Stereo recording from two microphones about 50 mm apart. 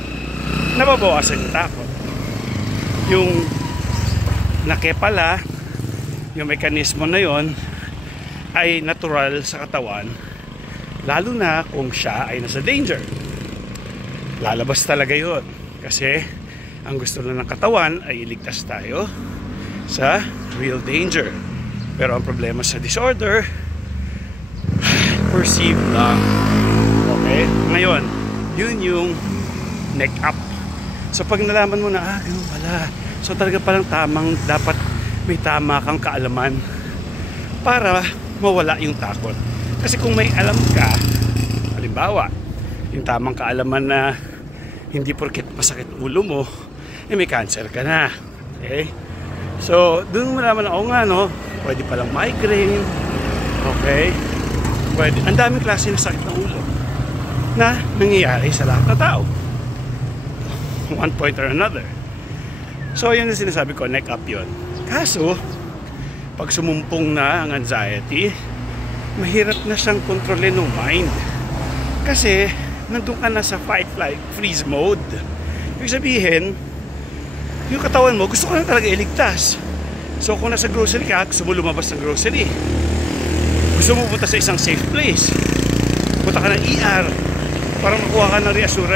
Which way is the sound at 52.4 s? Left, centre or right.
Right.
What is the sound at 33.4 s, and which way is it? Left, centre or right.
Speech, right.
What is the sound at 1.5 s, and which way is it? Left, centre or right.
Speech, centre.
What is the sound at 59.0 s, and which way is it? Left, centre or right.
Speech, right.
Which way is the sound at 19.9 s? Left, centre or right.
Right.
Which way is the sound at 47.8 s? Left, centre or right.
Right.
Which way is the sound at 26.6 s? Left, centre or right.
Left.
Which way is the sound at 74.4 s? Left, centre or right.
Right.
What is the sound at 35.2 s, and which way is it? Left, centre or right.
Speech, right.